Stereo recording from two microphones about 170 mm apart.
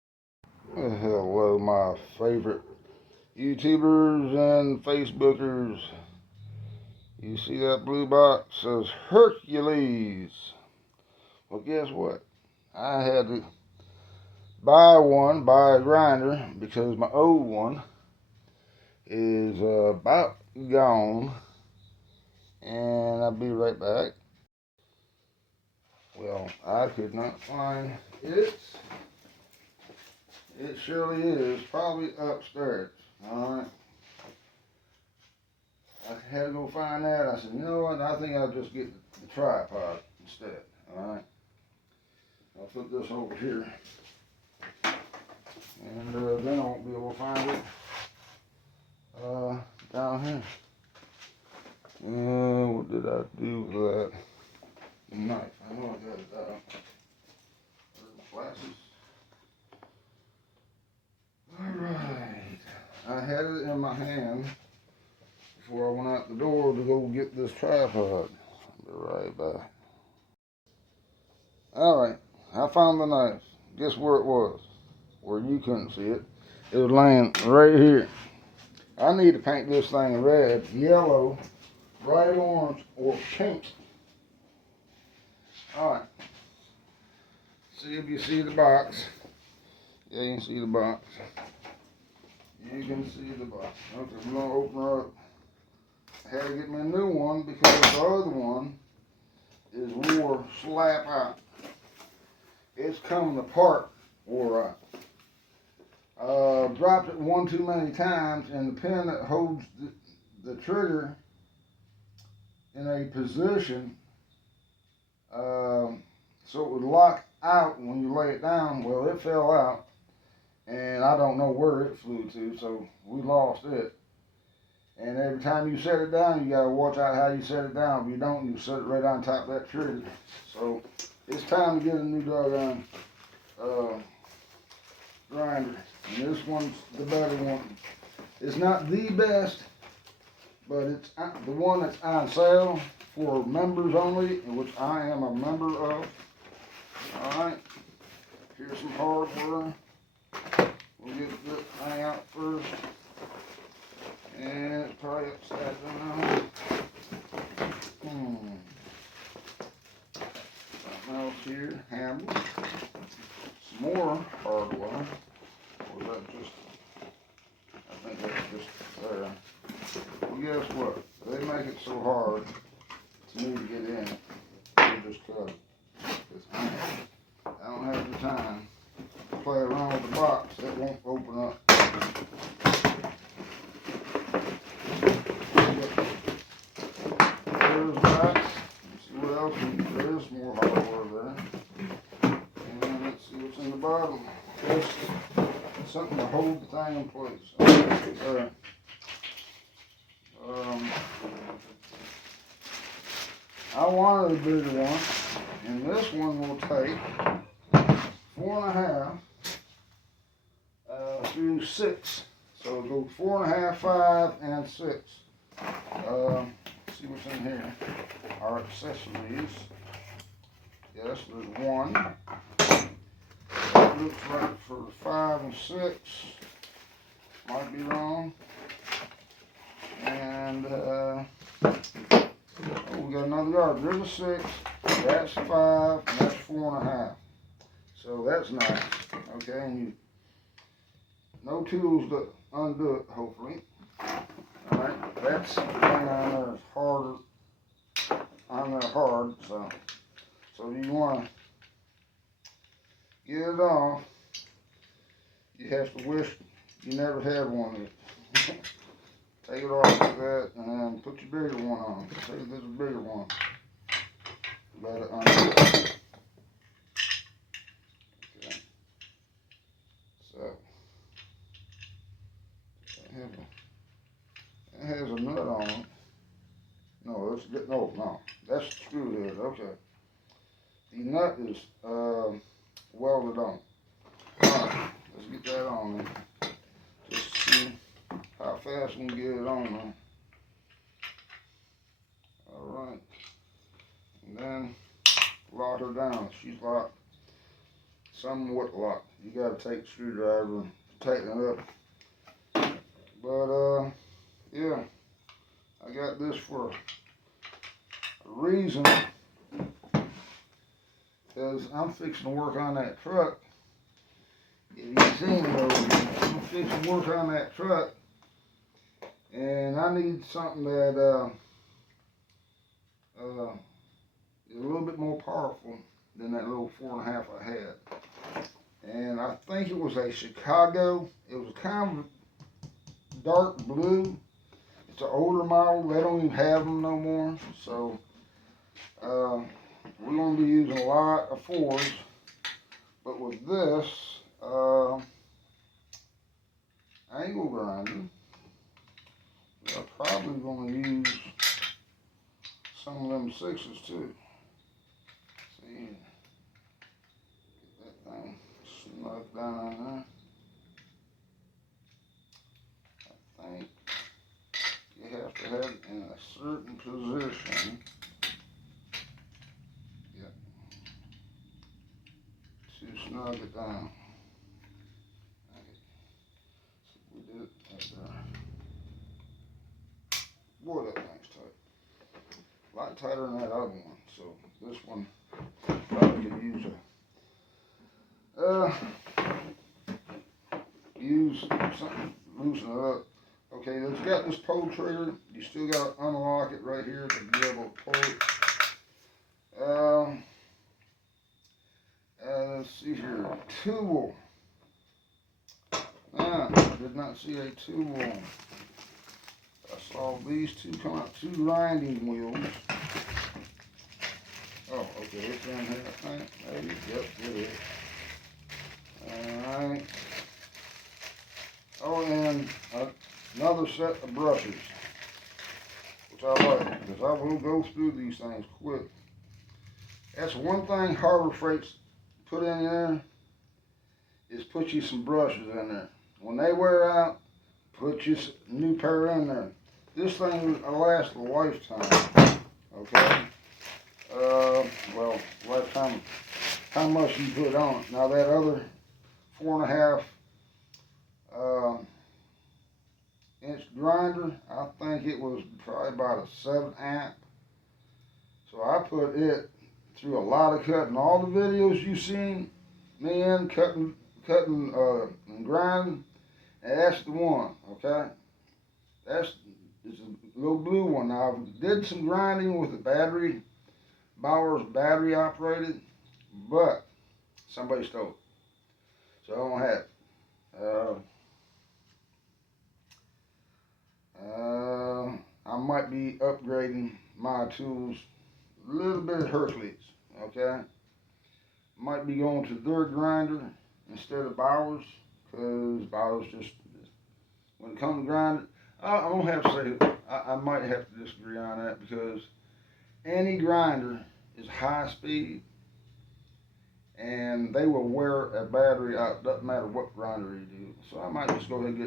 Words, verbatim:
Hello, my favorite YouTubers and Facebookers. You see that blue box? It says Hercules. Well, guess what? I had to buy one, buy a grinder, because my old one is uh, about gone. And I'll be right back. Well, I could not find it. It surely is probably upstairs. Alright. I had to go find that. I said, you know what? I think I'll just get the tripod instead. Alright. I'll put this over here. And uh, then I won't be able to find it uh, down here. Uh, what did I do with that knife? I know I got it out. Where's the glasses? Alright, I had it in my hand before I went out the door to go get this tripod. I'll be right back. Alright, I found the knife. Guess where it was? Where you couldn't see it. It was laying right here. I need to paint this thing red, yellow, bright orange, or pink. Alright, see if you see the box. Yeah, you can see the box. You can see the box. Okay, I'm going to open her up. I had to get me a new one because the other one is wore slap out. It's coming apart wore out. Uh, dropped it one too many times, and the pin that holds the, the trigger in a position uh, so it would lock out when you lay it down. Well, it fell out. And I don't know where it flew to, so we lost it. And every time you set it down, you got to watch out how you set it down. If you don't, you set it right on top of that trigger. So it's time to get a new doggone uh, grinder. And this one's the better one. It's not the best, but it's the one that's on sale for members only, which I am a member of. Alright, here's some hardware. We'll get this thing out first. And it's probably upside down. Hmm. Something else here. Handle. Some more hardware. Or is that just, I think that's just there. Well, guess what? They make it so hard to me to get in. You just cut it. Because I don't have the time to play around with the box. It won't open up. There's that. Let's see what else. There is more hardware there. And let's see what's in the bottom. Just something to hold the thing in place. Okay, there. Um, I wanted a bigger one, and this one will take four and a half uh, through six. So it'll go four and a half, five, and six. Um, let's see what's in here. Our accessories. Yes, there's one. That looks right for five and six. Might be wrong. And uh, oh, we got another yard. There's a six. That's five. And that's four and a half. So that's nice. Okay, and you no tools to undo it, hopefully. Alright, that's the thing on there is harder on there hard, so so you wanna get it off, you have to wish you never had one of these. Take it off like that and then put your bigger one on. See, this is a bigger one. Let it undo it. So, it has a, it has a nut on it. No, it's no, no. That's screw head. Okay. The nut is uh, welded on. Alright, let's get that on there. Just to see how fast we can get it on there. Alright. And then lock her down. She's locked. Somewhat locked. You gotta take the screwdriver and tighten it up. But uh yeah. I got this for a reason, because I'm fixing to work on that truck. If you've seen it over here, I'm fixing to work on that truck, and I need something that uh, uh, is a little bit more powerful than that little four and a half I had. And I think it was a Chicago. It was kind of dark blue. It's an older model. They don't even have them no more. So uh, we're going to be using a lot of fours. But with this uh, angle grinder, we're probably going to use some of them sixes too. See, get that thing snug down there. I think you have to have it in a certain position. Yep. To snug it down. Right. So we did it right there. Boy, that thing's tight. A lot tighter than that other one. So this one probably could use a uh use something, loosen it up. Okay, it's got this pole trigger. You still got to unlock it right here to be able to pull it. Um, uh, let's see here. Tool. Ah, I did not see a tool. I saw these two come out, two grinding wheels. Oh, okay, it's down here, I think. Maybe. Yep, it is. Alright. Oh, and uh, another set of brushes, which I like, because I will go through these things quick. That's one thing Harbor Freight's put in there, is put you some brushes in there. When they wear out, put you a new pair in there. This thing will last a lifetime, okay? Uh, well, lifetime, how much you put on it. Now that other four and a half Uh, inch grinder, I think it was probably about a seven amp. So I put it through a lot of cutting. All the videos you've seen me in cutting, cutting uh, and grinding, and that's the one. Okay, that's it's a little blue one. Now I did some grinding with the battery, Bauer's battery operated, but somebody stole it, so I don't have it. Uh, Uh, I might be upgrading my tools a little bit of Hercules, okay? Might be going to their grinder instead of Bauer's, because Bauer's just, when it comes to grinding, I, I don't have to say, I, I might have to disagree on that, because any grinder is high speed, and they will wear a battery out, doesn't matter what grinder you do. So I might just go ahead and get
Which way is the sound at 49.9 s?
20° right (ahead or behind).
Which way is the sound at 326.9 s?
10° left (ahead or behind).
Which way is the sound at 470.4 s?
10° left (ahead or behind).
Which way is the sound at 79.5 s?
15° left (ahead or behind).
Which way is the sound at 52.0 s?
35° left (ahead or behind).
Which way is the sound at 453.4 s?
10° left (ahead or behind).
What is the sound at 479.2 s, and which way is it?
Speech, 10° left (ahead or behind).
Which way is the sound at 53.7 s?
40° left (ahead or behind).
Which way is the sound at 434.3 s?
5° left (ahead or behind).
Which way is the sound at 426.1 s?
10° left (ahead or behind).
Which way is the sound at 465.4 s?
10° left (ahead or behind).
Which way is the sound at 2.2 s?
10° left (ahead or behind).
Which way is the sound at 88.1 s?
85° left.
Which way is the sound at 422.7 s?
5° left (ahead or behind).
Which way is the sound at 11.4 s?
Centre (ahead or behind).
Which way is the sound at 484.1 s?
10° left (ahead or behind).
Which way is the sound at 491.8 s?
5° left (ahead or behind).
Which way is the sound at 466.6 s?
10° left (ahead or behind).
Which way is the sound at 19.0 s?
20° left (ahead or behind).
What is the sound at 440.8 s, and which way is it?
Speech, 10° left (ahead or behind).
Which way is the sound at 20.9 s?
10° left (ahead or behind).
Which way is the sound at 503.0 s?
10° left (ahead or behind).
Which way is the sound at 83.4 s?
50° left (ahead or behind).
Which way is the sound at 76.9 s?
5° left (ahead or behind).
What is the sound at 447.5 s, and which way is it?
Speech, 10° left (ahead or behind).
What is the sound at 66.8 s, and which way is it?
Speech, 60° left (ahead or behind).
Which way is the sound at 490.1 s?
10° left (ahead or behind).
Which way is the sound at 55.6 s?
75° left (ahead or behind).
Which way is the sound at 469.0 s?
10° left (ahead or behind).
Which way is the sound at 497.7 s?
10° left (ahead or behind).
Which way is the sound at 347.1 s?
10° left (ahead or behind).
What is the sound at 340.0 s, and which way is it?
Speech, 10° left (ahead or behind).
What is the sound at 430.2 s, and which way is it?
Speech, 10° left (ahead or behind).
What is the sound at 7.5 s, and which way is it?
Speech, 5° left (ahead or behind).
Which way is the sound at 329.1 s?
5° left (ahead or behind).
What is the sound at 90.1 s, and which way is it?
Speech, 25° left (ahead or behind).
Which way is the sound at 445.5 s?
10° left (ahead or behind).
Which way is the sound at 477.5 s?
10° left (ahead or behind).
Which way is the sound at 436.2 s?
5° left (ahead or behind).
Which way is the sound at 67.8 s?
35° left (ahead or behind).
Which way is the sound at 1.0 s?
5° left (ahead or behind).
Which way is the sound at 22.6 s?
10° left (ahead or behind).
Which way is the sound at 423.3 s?
Centre (ahead or behind).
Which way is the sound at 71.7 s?
20° right (ahead or behind).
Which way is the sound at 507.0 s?
10° left (ahead or behind).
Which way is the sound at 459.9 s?
10° left (ahead or behind).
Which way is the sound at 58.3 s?
20° left (ahead or behind).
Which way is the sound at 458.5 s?
10° left (ahead or behind).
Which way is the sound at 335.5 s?
10° left (ahead or behind).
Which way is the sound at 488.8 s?
5° left (ahead or behind).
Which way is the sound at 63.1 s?
25° left (ahead or behind).